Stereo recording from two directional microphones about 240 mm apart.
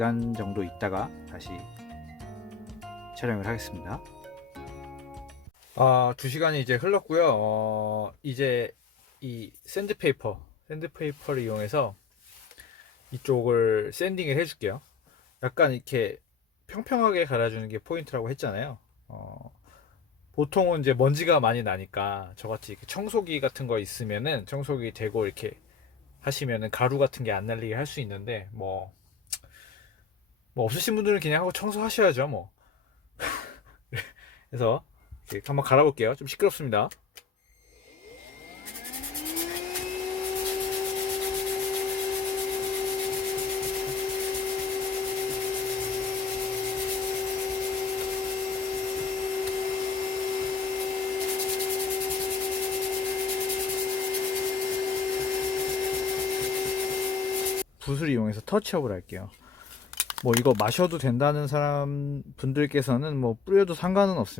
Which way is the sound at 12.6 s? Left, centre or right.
Left.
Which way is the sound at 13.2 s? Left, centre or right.
Left.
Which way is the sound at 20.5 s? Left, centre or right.
Left.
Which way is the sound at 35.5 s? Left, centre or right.
Left.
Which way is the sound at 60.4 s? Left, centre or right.
Centre.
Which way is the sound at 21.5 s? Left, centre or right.
Left.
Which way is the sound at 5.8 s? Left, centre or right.
Left.